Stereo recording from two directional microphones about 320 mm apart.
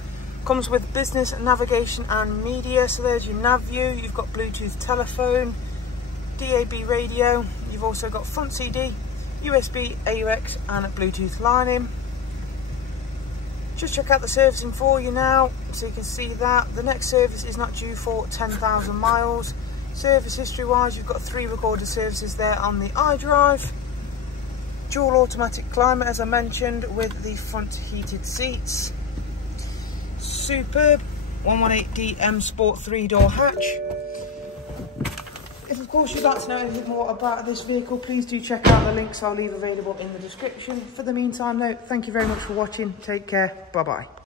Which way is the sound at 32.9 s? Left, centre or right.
Left.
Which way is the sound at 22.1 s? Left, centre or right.
Centre.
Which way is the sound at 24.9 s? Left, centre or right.
Centre.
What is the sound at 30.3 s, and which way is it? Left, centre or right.
Speech, centre.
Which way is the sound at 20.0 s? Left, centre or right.
Centre.